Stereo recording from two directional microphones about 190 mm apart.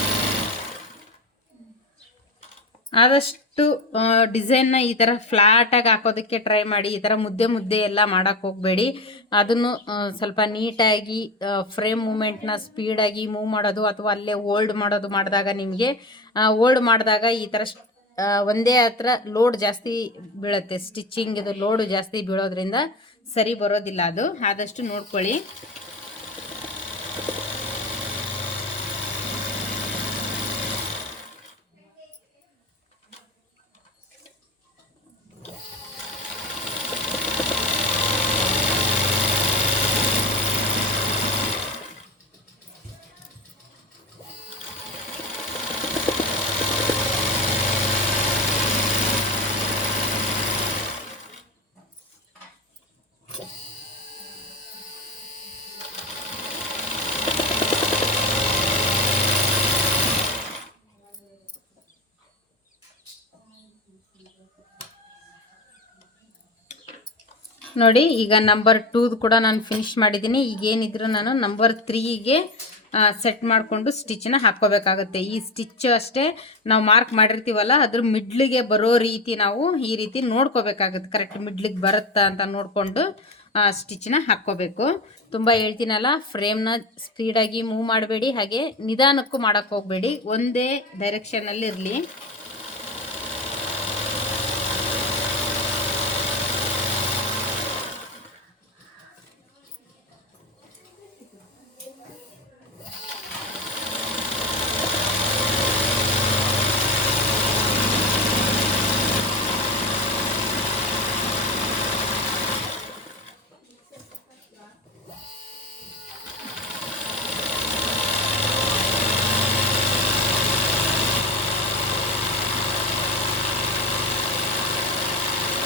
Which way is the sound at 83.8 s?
35° left (ahead or behind).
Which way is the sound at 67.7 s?
30° left (ahead or behind).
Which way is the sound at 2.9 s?
30° left (ahead or behind).